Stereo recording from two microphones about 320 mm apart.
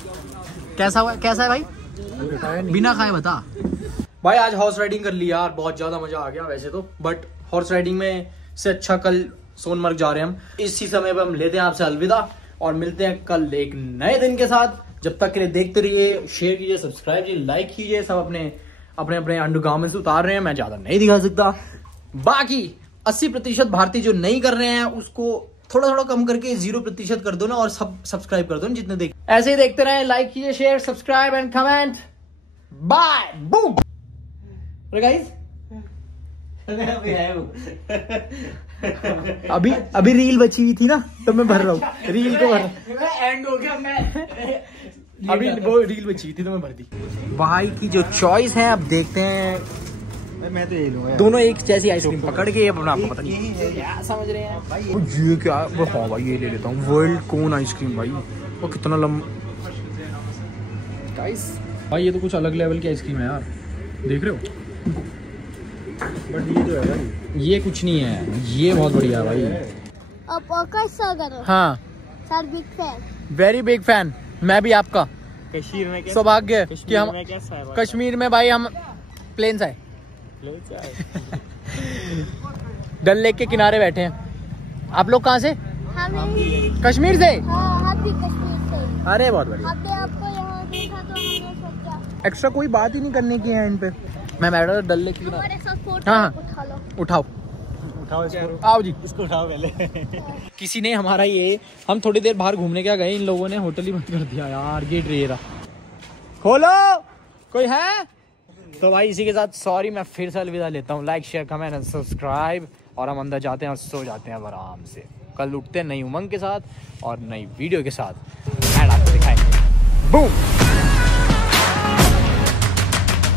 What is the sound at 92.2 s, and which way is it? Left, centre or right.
Speech, centre.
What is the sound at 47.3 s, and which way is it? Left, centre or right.
A man's voice, centre.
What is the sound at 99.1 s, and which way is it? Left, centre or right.
Speech, centre.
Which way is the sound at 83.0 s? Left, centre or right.
Centre.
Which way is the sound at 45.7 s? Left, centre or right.
Centre.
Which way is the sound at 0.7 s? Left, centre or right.
Centre.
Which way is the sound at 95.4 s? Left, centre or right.
Left.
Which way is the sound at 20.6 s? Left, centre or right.
Centre.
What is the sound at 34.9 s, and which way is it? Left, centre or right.
A woman's voice, left.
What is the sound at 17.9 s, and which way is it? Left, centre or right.
A man's voice, centre.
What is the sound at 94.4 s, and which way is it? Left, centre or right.
A man's voice, centre.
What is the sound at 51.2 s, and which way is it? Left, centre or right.
A man's voice, centre.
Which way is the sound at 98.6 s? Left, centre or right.
Centre.